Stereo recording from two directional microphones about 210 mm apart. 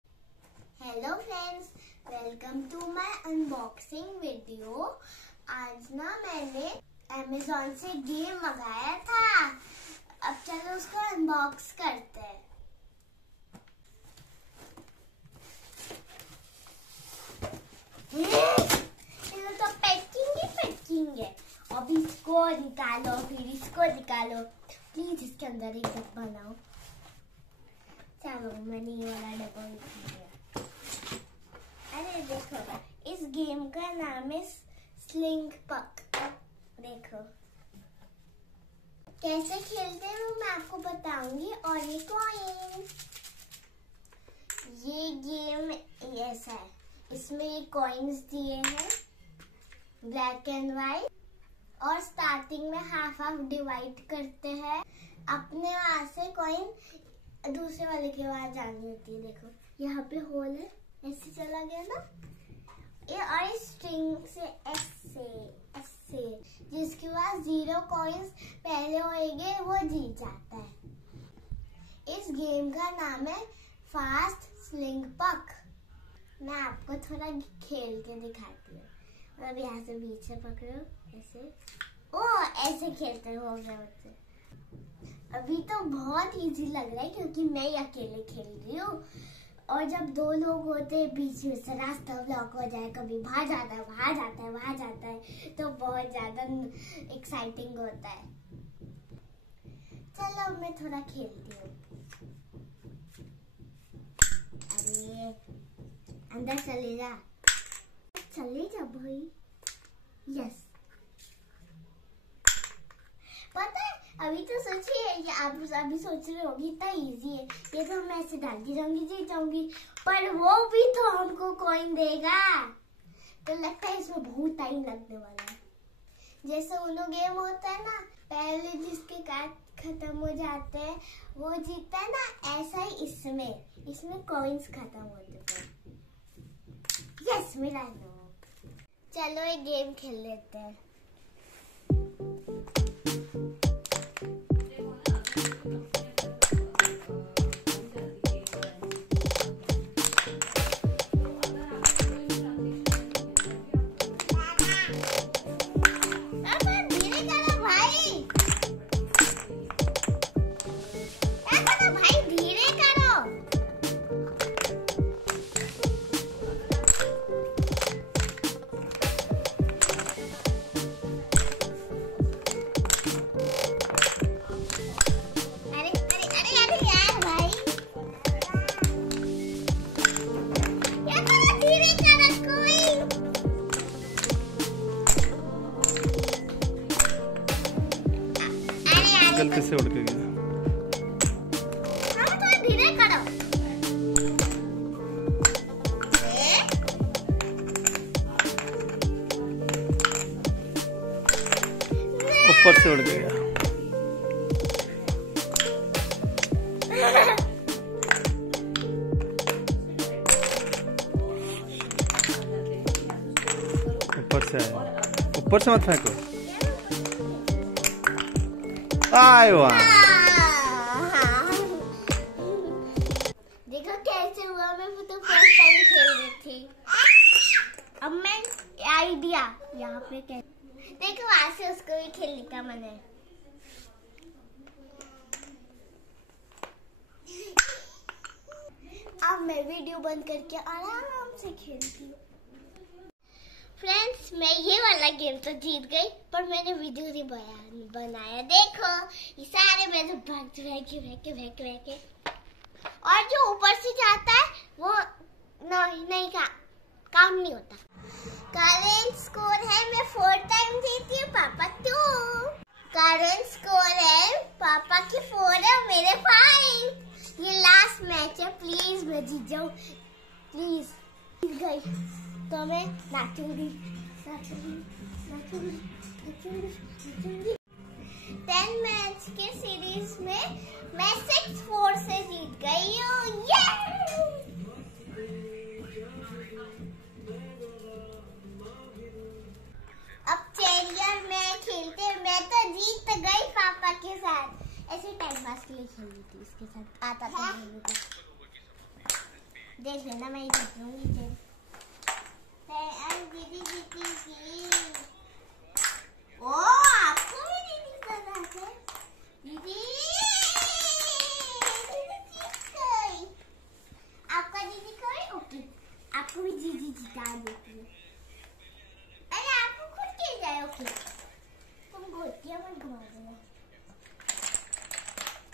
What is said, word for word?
Hello friends, welcome to my unboxing video. आज ना मैंने अमेज़न से गेम मंगाया था। अब चलो उसको अनबॉक्स करते हैं। चलो तो पैकिंग ही पैकिंग है। अब इसको निकालो, फिर इसको निकालो। प्लीज इसके अंदर एक डब्बा लाओ। चलो मैंने ये वाला डब्बा निकाल लिया। अरे देखो, इस गेम का नाम है स्लिंग पक। देखो कैसे खेलते हैं वो मैं आपको बताऊंगी। और ये कॉइन, ये गेम ऐसा है, इसमें ये कॉइन्स दिए हैं ब्लैक एंड व्हाइट, और स्टार्टिंग में हाफ हाफ डिवाइड करते हैं। अपने वहां से कॉइन दूसरे वाले के वहां जानी होती है। देखो यहाँ पे होल है, ऐसे चला गया ना ये, और स्ट्रिंग से ऐसे ऐसे, जिसके पास जीरो कॉइन्स पहले होंगे वो जीत जाता है। इस गेम का नाम है फास्ट स्लिंग पक। मैं आपको थोड़ा खेल के दिखाती हूँ। अब यहाँ से बीच से पकड़ो ऐसे। ओ ऐसे खेलते हो गया बच्चे। अभी तो बहुत इजी लग रहा है क्योंकि मैं अकेले खेल रही हूँ। और जब दो लोग होते हैं बीच में से रास्ता ब्लॉक हो जाए, कभी बाहर जाता है बाहर जाता है बाहर जाता है, तो बहुत ज्यादा एक्साइटिंग होता है। चलो अब मैं थोड़ा खेलती हूँ। अरे अंदर चले जा, चले जा भाई। यस, पता है अभी तो सोचिए, ये आप अभी सोच रहे होगी इतना इजी है, ये तो मैं ऐसे डालती जाऊंगी जीत जाऊंगी, पर वो भी तो हमको कॉइन देगा। तो लगता है इसमें बहुत टाइम लगने वाला है। जैसे उनो गेम होता है ना, पहले जिसके कार्ड खत्म हो जाते हैं वो जीतता है ना, ऐसा ही इसमें इसमें कॉइन्स खत्म होते हैं। यस मेरा नो। चलो एक गेम खेल लेते हैं। गलती से उड़ के गया। धीरे करो। ऊपर से उड़ गया। ऊपर से आया। ऊपर से मत फेंको। आया। देखो कैसे हुआ, मैं तो फर्स्ट टाइम खेल रही थी। अब मैं आइडिया यहाँ पे कैसे, देखो वहां से उसको भी खेलने का मन है। अब मैं वीडियो बंद करके आराम से खेलती हूँ। फ्रेंड्स, मैं ये वाला गेम तो जीत गई, पर मैंने वीडियो नहीं बनाया। देखो ये सारे मैंने भाग भागे भागे भागे भागे, और जो ऊपर से जाता है वो नहीं नहीं का काम नहीं होता। करेंट स्कोर है मैं फोर टाइम जीती हूँ, पापा टू। करेंट स्कोर है पापा की फोर है, मेरे फाइव। ये लास्ट मैच है, प्लीज मैं जीत जाऊँ, प्लीज। जीत गई तो मैं नाचूंगी नाचूंगी नाचूंगी नाचूंगी नाचूंगी। टेन मैच के सीरीज में मैं सिक्स फोर से जीत गई हूँ। ये अब चैरियर में खेलते, मैं तो जीत गई पापा के साथ। ऐसे टाइम पास के लिए खेल रही थी, इसके साथ आता था। देख लेना मैं जीतूंगी। दीदी जीती थी। ओ आपको भी दीदी पता है। दीदी जीत गई। आपका दीदी कोई ओके, आपको भी दीदी जिता देती है। अरे आपको खुद खेल जाए। ओके तुम गोटियां मत घुमा देना।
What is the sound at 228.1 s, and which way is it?
Coin, 10° left (ahead or behind).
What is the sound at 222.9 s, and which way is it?
Music, centre (ahead or behind).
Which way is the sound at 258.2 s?
15° left (ahead or behind).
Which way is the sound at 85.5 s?
15° left (ahead or behind).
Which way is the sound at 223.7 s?
15° left (ahead or behind).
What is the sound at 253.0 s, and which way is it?
A child's voice, 20° left (ahead or behind).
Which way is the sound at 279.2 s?
10° left (ahead or behind).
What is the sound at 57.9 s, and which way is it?
A child's voice, 15° left (ahead or behind).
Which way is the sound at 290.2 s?
10° left (ahead or behind).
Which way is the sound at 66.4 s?
15° left (ahead or behind).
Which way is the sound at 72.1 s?
15° left (ahead or behind).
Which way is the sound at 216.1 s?
Centre (ahead or behind).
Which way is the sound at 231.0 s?
15° left (ahead or behind).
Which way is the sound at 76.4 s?
15° left (ahead or behind).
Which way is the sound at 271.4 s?
Centre (ahead or behind).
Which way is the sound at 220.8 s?
Centre (ahead or behind).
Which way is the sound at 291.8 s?
10° left (ahead or behind).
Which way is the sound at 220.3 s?
20° left (ahead or behind).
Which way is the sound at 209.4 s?
Centre (ahead or behind).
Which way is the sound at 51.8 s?
15° left (ahead or behind).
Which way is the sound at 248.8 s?
30° left (ahead or behind).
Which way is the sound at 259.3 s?
15° left (ahead or behind).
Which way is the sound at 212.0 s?
Centre (ahead or behind).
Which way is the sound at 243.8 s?
20° left (ahead or behind).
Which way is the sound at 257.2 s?
20° left (ahead or behind).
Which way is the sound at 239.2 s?
15° left (ahead or behind).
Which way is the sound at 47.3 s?
15° left (ahead or behind).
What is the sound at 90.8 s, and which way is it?
A child's voice, 15° left (ahead or behind).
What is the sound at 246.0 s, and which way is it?
A woman's voice, 20° left (ahead or behind).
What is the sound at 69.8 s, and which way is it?
Music, 15° left (ahead or behind).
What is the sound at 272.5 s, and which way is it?
A child's voice, 25° left (ahead or behind).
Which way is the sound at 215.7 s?
15° right (ahead or behind).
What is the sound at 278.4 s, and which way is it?
A child's voice, 10° left (ahead or behind).